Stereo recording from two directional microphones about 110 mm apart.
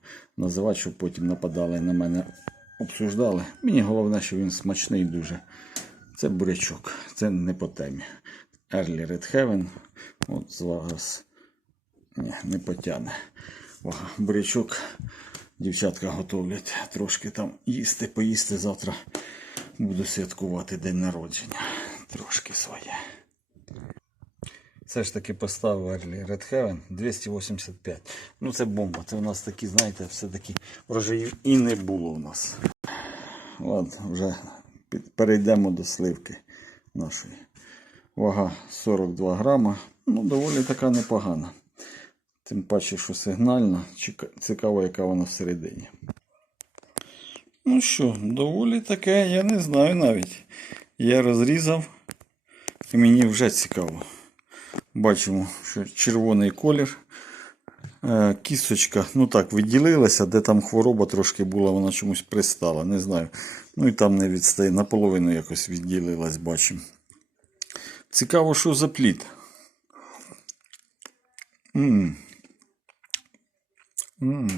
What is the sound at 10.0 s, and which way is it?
Speech, 30° left (ahead or behind).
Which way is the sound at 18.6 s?
35° left (ahead or behind).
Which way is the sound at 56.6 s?
10° left (ahead or behind).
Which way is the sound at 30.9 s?
20° left (ahead or behind).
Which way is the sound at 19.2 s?
15° left (ahead or behind).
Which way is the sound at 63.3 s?
30° left (ahead or behind).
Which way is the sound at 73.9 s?
20° left (ahead or behind).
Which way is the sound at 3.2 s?
5° left (ahead or behind).